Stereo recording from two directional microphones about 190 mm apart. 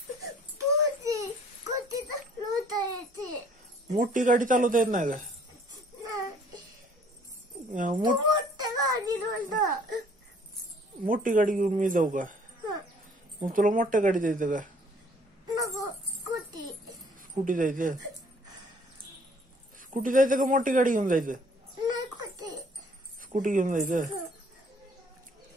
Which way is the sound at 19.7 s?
45° right (ahead or behind).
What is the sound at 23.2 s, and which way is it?
A man's voice, 45° right (ahead or behind).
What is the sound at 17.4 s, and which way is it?
A man's voice, 45° right (ahead or behind).